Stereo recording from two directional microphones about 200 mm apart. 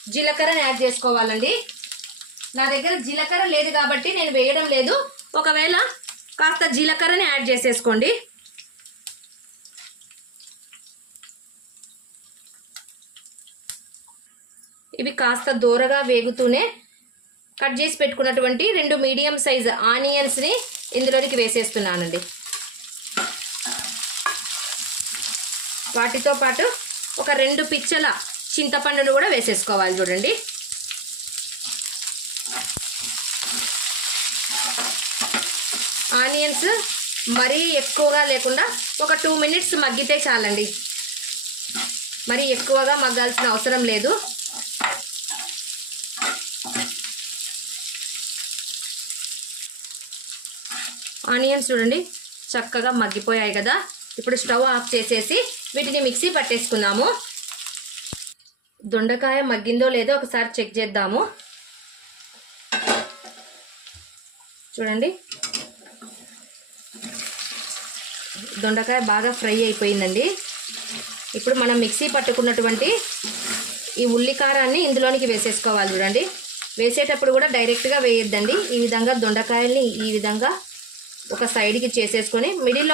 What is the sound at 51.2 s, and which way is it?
A woman's voice, 55° right (ahead or behind).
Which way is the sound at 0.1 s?
50° right (ahead or behind).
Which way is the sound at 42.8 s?
50° right (ahead or behind).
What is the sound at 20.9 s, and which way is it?
Speech, 50° right (ahead or behind).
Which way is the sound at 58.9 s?
55° right (ahead or behind).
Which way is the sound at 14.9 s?
55° right (ahead or behind).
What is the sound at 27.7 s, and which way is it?
Speech, 55° right (ahead or behind).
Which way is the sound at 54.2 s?
50° right (ahead or behind).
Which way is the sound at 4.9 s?
55° right (ahead or behind).